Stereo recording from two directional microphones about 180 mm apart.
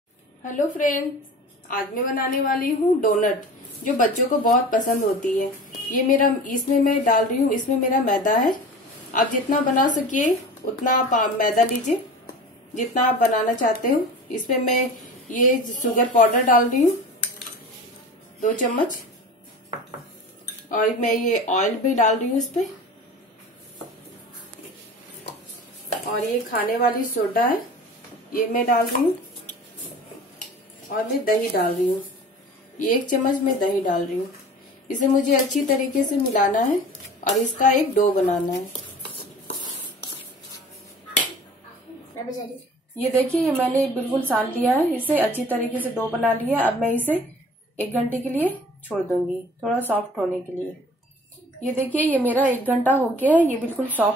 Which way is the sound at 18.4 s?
45° left (ahead or behind).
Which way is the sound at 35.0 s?
45° left (ahead or behind).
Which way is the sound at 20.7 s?
50° left (ahead or behind).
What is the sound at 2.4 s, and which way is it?
A woman's voice, 50° left (ahead or behind).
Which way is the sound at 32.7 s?
45° left (ahead or behind).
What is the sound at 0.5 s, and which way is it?
A woman's voice, 45° left (ahead or behind).